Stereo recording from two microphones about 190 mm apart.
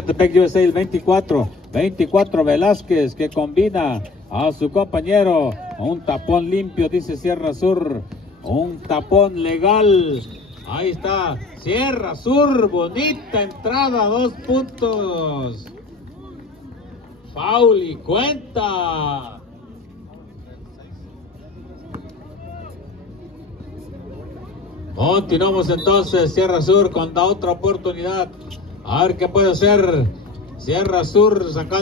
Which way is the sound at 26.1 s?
25° left (ahead or behind).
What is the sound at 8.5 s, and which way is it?
Speech, 35° left (ahead or behind).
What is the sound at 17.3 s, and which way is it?
Speech, 25° left (ahead or behind).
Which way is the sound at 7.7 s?
15° left (ahead or behind).